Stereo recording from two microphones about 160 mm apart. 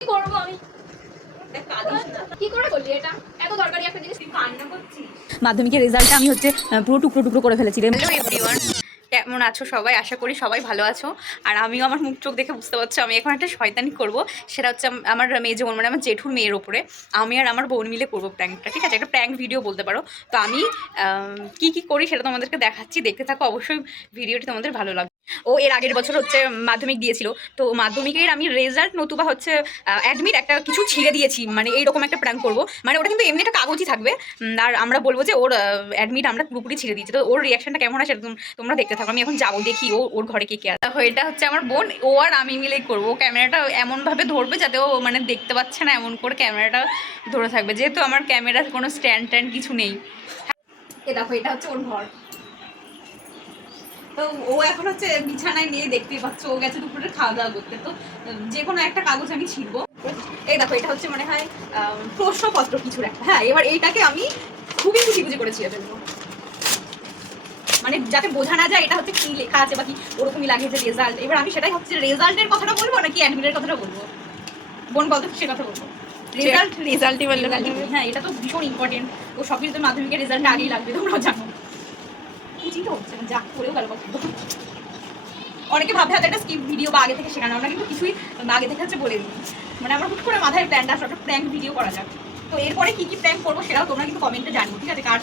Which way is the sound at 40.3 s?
Centre (ahead or behind).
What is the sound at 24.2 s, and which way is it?
Speech, 5° right (ahead or behind).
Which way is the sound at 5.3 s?
30° left (ahead or behind).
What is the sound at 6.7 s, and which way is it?
Speech, 45° left (ahead or behind).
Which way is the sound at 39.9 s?
25° left (ahead or behind).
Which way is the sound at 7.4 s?
25° left (ahead or behind).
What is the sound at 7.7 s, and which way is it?
Speech, 15° left (ahead or behind).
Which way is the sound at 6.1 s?
Centre (ahead or behind).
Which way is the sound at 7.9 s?
Centre (ahead or behind).